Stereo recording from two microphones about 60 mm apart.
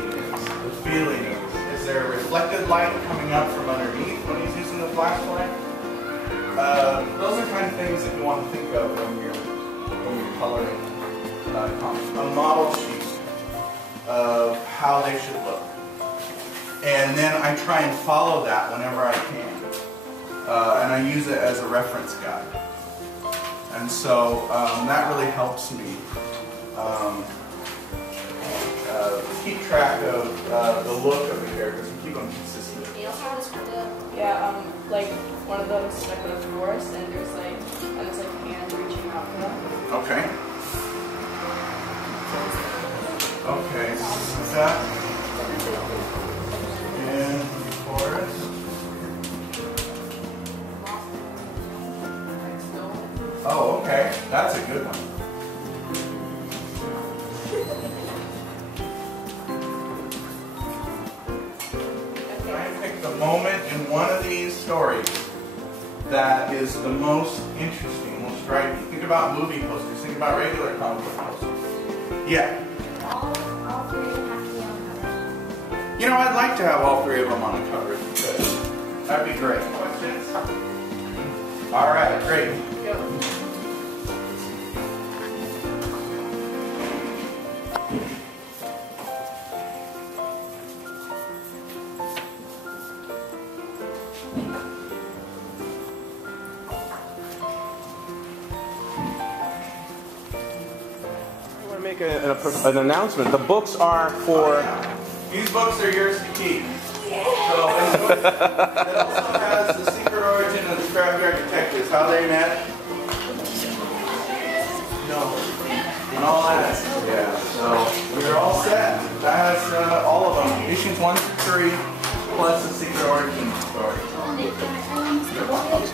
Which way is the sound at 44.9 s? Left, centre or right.
Right.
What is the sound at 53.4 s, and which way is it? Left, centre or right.
Music, right.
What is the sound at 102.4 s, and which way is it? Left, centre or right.
Speech, centre.